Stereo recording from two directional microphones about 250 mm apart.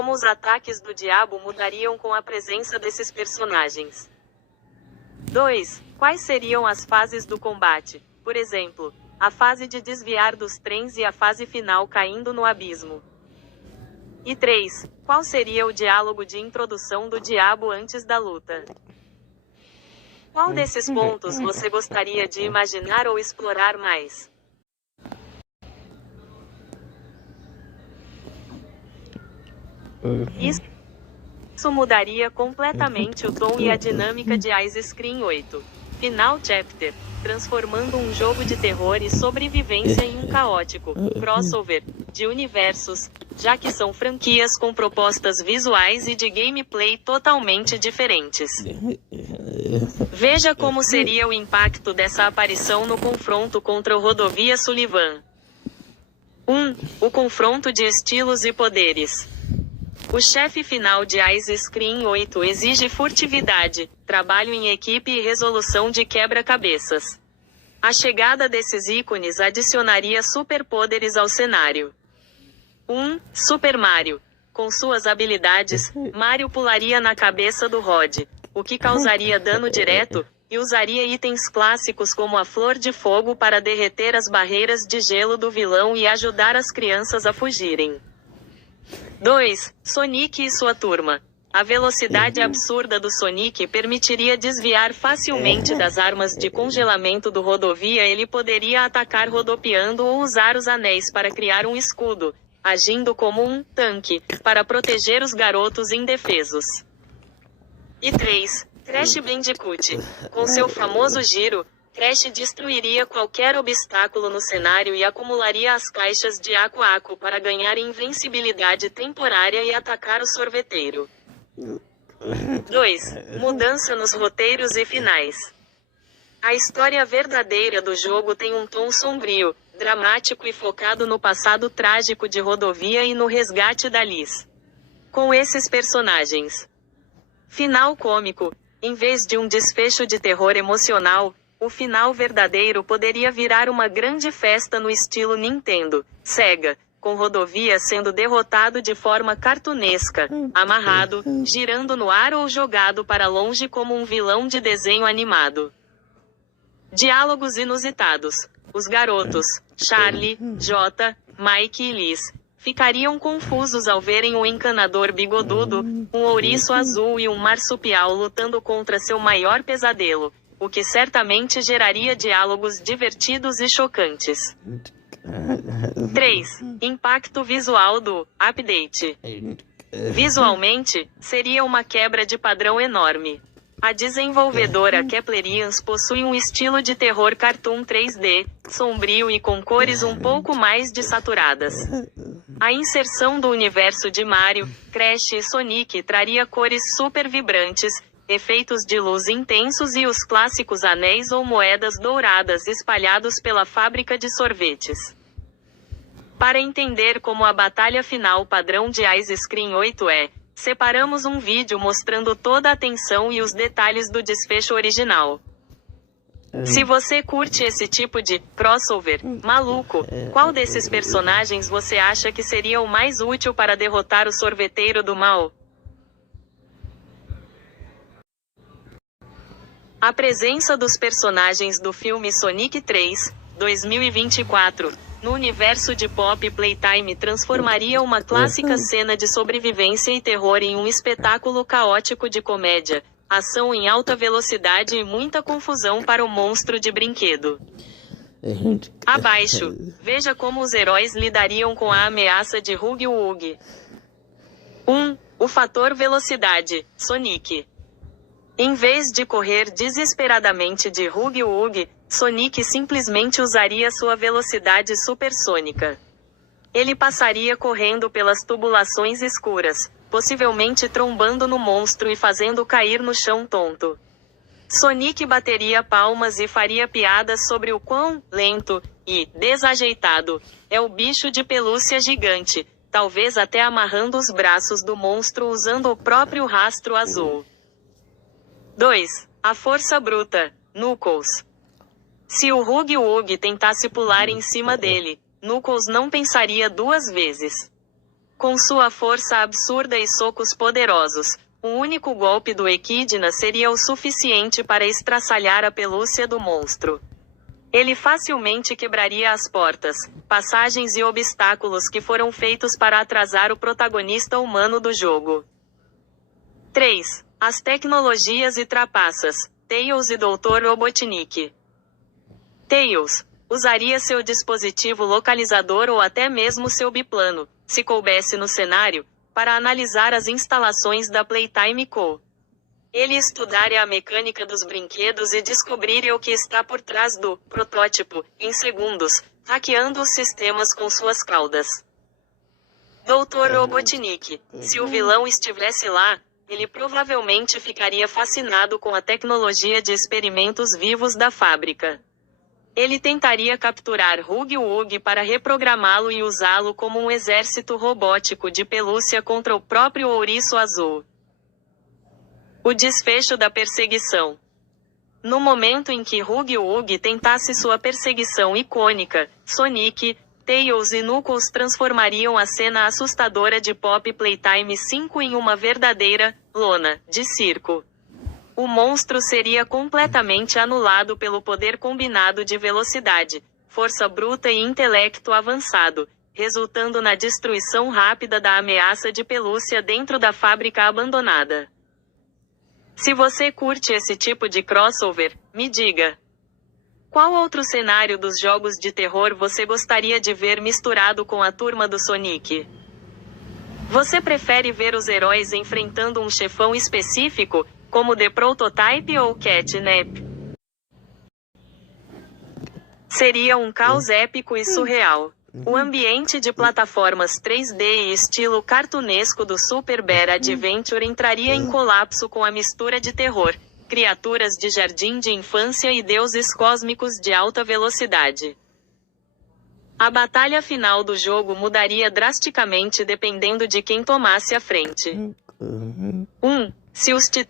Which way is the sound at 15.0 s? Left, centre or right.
Left.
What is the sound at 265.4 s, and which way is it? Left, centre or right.
A woman's voice, left.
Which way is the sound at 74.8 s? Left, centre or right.
Left.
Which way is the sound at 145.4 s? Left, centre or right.
Left.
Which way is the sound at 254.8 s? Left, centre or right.
Left.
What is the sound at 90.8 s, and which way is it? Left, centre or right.
Speech, left.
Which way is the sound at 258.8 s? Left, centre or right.
Left.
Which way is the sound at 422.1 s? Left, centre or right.
Left.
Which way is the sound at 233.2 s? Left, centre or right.
Left.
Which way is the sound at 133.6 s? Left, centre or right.
Left.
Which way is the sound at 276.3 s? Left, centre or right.
Left.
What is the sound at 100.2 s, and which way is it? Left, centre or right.
A woman's voice, left.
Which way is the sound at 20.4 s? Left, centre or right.
Left.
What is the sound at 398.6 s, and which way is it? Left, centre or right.
A woman's voice, left.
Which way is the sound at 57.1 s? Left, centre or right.
Left.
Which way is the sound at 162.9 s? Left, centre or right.
Left.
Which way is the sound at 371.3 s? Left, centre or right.
Left.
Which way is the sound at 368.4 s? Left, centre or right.
Left.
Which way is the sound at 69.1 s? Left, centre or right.
Left.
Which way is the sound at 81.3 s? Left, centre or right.
Left.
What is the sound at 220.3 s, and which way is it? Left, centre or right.
A woman's voice, left.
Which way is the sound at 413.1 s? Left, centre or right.
Left.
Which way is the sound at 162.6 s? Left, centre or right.
Left.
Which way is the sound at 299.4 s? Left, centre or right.
Left.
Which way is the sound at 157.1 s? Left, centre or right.
Left.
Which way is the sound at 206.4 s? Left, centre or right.
Left.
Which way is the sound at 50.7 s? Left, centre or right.
Left.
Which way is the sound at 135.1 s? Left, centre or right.
Left.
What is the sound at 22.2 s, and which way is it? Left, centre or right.
Speech, left.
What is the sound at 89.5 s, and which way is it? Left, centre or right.
Speech, left.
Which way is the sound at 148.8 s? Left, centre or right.
Left.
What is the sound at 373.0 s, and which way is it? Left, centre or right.
A woman's voice, left.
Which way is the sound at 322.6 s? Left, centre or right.
Left.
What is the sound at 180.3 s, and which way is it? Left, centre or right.
Speech, left.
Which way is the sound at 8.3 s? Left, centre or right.
Left.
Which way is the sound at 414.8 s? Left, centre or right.
Left.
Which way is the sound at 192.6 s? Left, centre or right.
Left.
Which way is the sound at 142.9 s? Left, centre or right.
Left.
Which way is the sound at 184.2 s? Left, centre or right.
Left.